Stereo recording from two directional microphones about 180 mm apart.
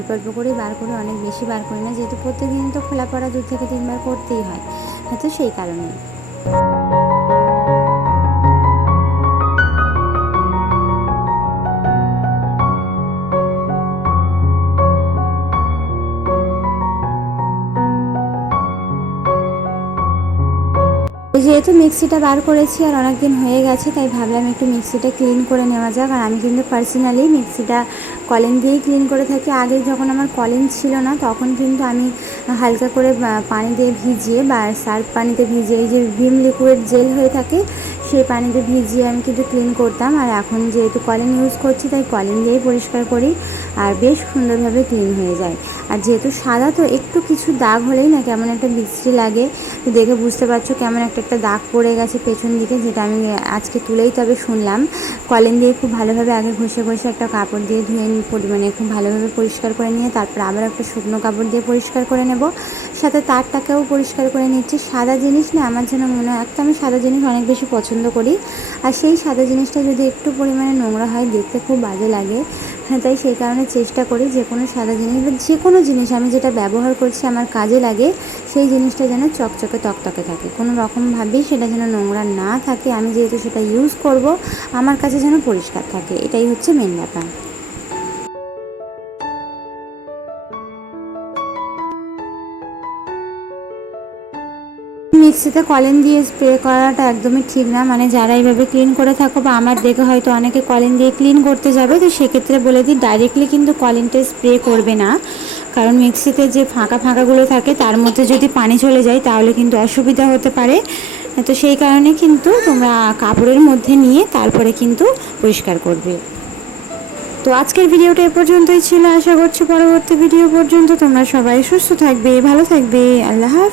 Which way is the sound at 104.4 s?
35° right (ahead or behind).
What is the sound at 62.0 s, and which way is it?
Speech, 15° right (ahead or behind).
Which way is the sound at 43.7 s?
15° right (ahead or behind).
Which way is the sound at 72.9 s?
15° right (ahead or behind).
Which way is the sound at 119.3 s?
50° right (ahead or behind).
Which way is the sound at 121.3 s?
65° right (ahead or behind).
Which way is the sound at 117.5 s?
30° right (ahead or behind).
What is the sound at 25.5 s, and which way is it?
A woman's voice, 15° right (ahead or behind).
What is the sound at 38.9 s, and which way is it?
A woman's voice, 15° right (ahead or behind).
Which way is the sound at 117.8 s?
45° right (ahead or behind).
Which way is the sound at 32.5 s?
15° right (ahead or behind).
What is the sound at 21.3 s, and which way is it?
A woman's voice, 25° right (ahead or behind).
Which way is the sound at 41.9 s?
15° right (ahead or behind).